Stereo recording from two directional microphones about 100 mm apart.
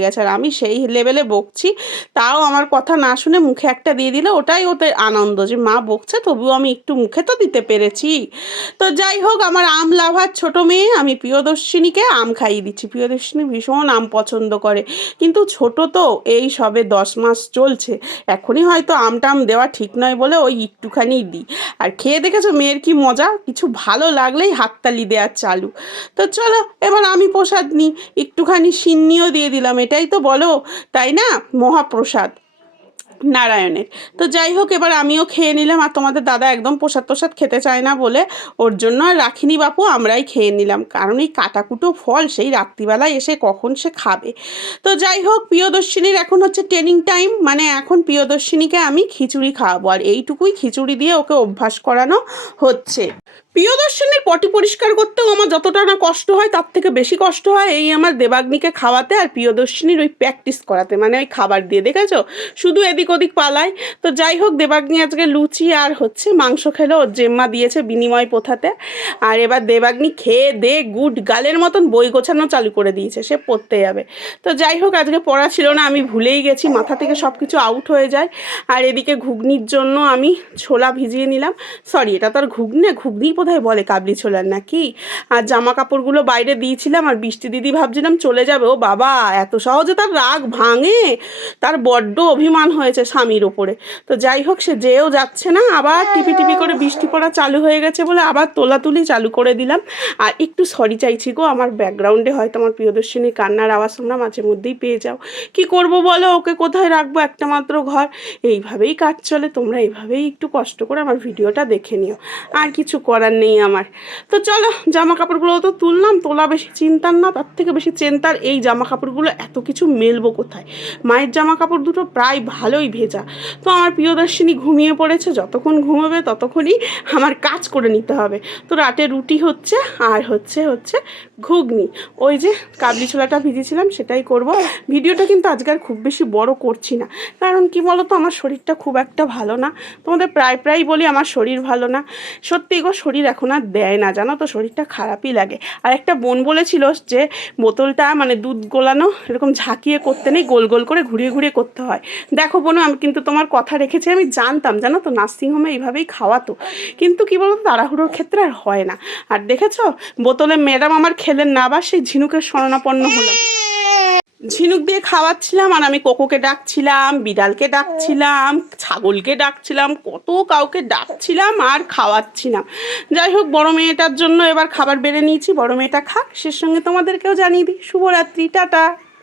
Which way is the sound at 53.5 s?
25° right (ahead or behind).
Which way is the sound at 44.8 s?
55° right (ahead or behind).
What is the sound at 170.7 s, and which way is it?
Speech, 15° right (ahead or behind).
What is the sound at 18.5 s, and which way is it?
Speech, 35° right (ahead or behind).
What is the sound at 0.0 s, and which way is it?
Speech, 50° right (ahead or behind).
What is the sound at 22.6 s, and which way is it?
A woman's voice, 45° right (ahead or behind).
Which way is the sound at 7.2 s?
60° right (ahead or behind).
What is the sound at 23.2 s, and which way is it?
A woman's voice, 45° right (ahead or behind).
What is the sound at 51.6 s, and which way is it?
Speech, 35° right (ahead or behind).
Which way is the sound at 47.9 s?
50° right (ahead or behind).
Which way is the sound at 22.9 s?
30° right (ahead or behind).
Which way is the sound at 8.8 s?
45° right (ahead or behind).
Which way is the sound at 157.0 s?
10° right (ahead or behind).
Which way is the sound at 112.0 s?
20° right (ahead or behind).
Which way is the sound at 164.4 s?
25° right (ahead or behind).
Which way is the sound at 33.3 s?
55° right (ahead or behind).